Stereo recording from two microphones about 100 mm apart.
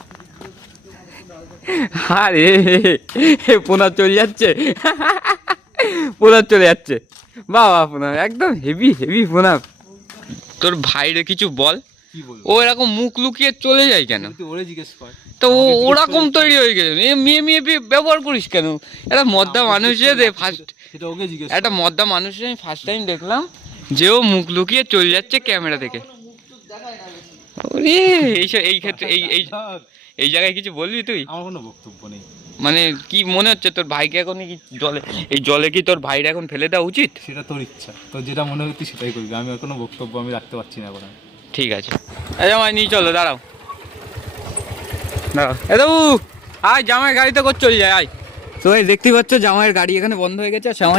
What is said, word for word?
আরে পোনা চলে যাচ্ছে, পোনা চলে যাচ্ছে। বাবা পোনা একদম হেভি হেভি পোনা। তোর ভাইরে কিছু বল, ও এরকম মুখ লুকিয়ে চলে যায় কেন? তো ও ওরকম তৈরি হয়ে গেছে, মেয়ে মেয়ে ব্যবহার করিস কেন? একটা মদ্দা মানুষের ফার্স্ট একটা মদ্দা মানুষের আমি ফার্স্ট টাইম দেখলাম যে ও মুখ লুকিয়ে চলে যাচ্ছে ক্যামেরা থেকে। এইসব এই ক্ষেত্রে এই এই এই জায়গায় কিছু বলবি তুই? আমার কোনো বক্তব্য নেই। মানে কি মনে হচ্ছে তোর ভাইকে এখন কি জলে, এই জলে কি তোর ভাইরা এখন ফেলে দেওয়া উচিত? সেটা তোর ইচ্ছা, তোর যেটা মনে হচ্ছে সেটাই করবি। আমি আর কোনো বক্তব্য আমি রাখতে পারছি না এখন। ঠিক আছে, এই জামাই নিয়ে চলো, দাঁড়াও দাঁড়াও। এ দাদু আয়, জামাই গাড়িতে করে চলে যায়, আয়। তো এই দেখতেই পাচ্ছ জামাইয়ের গাড়ি এখানে বন্ধ হয়ে গেছে। জামাই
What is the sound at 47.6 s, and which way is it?
Speech, 55° left (ahead or behind).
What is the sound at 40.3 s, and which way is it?
Speech, 45° left (ahead or behind).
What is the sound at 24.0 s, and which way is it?
Speech, 20° left (ahead or behind).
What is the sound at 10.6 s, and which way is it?
Speech, 5° left (ahead or behind).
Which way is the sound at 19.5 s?
35° left (ahead or behind).